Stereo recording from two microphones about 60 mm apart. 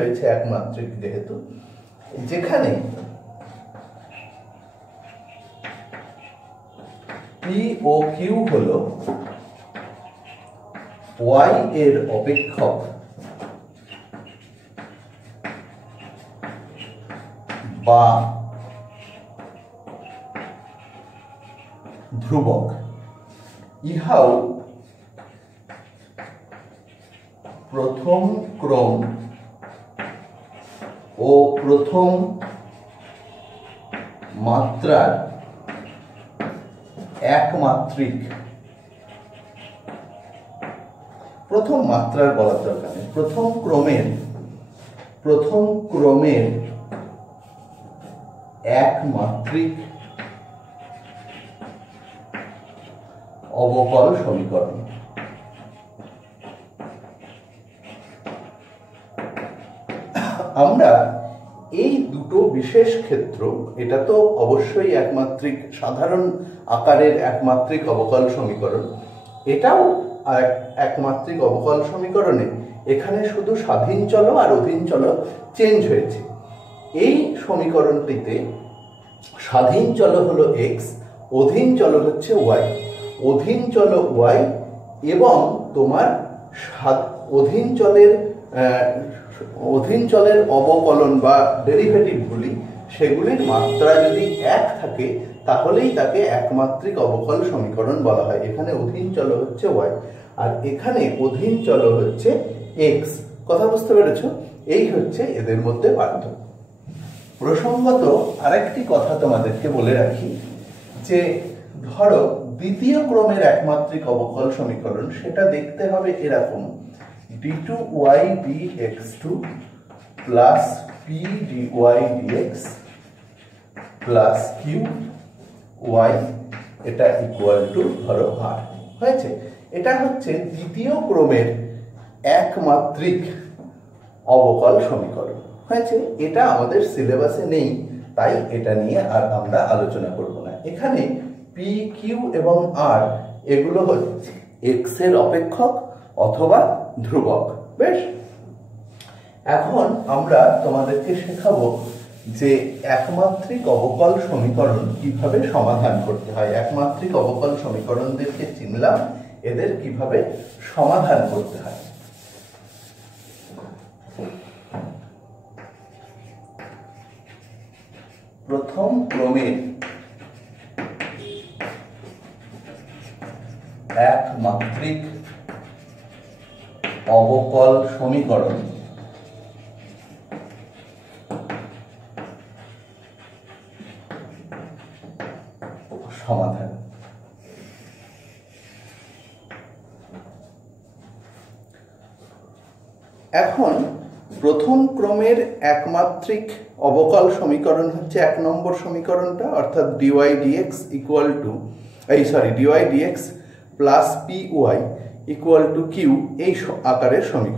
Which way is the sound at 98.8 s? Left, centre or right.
Centre.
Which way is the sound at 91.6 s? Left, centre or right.
Centre.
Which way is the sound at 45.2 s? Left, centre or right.
Centre.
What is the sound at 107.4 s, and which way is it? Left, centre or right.
A man's voice, centre.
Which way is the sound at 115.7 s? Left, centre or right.
Centre.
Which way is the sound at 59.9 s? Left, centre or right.
Centre.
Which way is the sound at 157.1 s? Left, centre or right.
Centre.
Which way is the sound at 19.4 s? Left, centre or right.
Centre.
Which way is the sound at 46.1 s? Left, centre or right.
Centre.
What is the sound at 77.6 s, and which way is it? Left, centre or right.
A man's voice, centre.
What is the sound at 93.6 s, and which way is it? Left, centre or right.
A man's voice, left.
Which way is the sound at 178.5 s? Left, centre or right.
Centre.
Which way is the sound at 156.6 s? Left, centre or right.
Left.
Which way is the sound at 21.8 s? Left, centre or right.
Centre.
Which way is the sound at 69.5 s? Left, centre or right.
Centre.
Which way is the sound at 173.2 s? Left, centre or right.
Centre.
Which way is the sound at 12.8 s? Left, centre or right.
Centre.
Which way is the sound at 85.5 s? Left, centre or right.
Centre.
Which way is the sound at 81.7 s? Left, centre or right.
Left.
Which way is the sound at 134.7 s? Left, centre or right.
Left.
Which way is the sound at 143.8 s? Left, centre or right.
Left.